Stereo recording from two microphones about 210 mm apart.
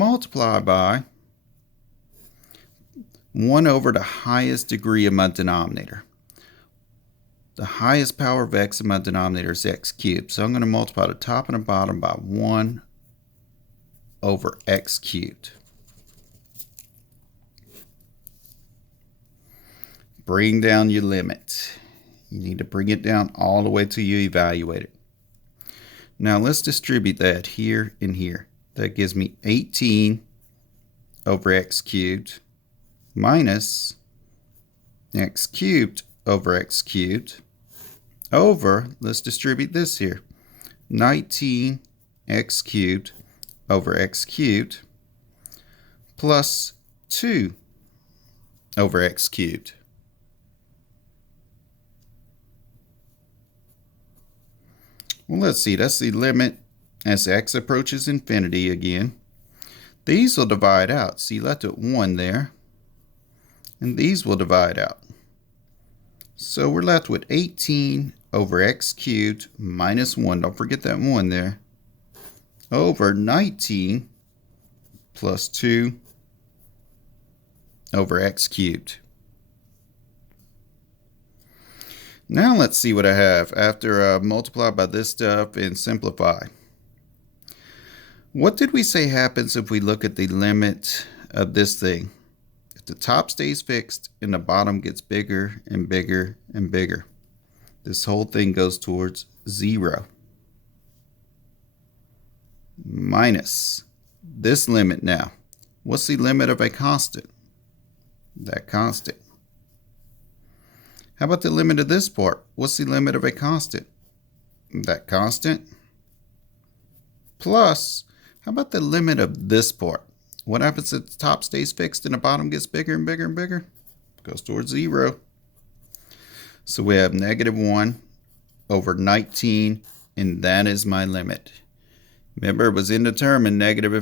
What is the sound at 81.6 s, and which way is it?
Speech, 50° left (ahead or behind).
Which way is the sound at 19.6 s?
45° left (ahead or behind).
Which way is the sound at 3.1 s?
45° left (ahead or behind).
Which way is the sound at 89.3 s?
50° left (ahead or behind).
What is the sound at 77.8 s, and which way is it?
Speech, 50° left (ahead or behind).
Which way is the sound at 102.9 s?
50° left (ahead or behind).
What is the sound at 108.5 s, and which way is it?
Speech, 50° left (ahead or behind).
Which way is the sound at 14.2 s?
50° left (ahead or behind).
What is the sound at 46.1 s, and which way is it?
Speech, 50° left (ahead or behind).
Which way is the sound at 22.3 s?
50° left (ahead or behind).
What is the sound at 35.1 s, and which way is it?
Speech, 50° left (ahead or behind).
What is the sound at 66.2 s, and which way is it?
Speech, 50° left (ahead or behind).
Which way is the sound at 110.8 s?
50° left (ahead or behind).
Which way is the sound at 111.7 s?
55° left (ahead or behind).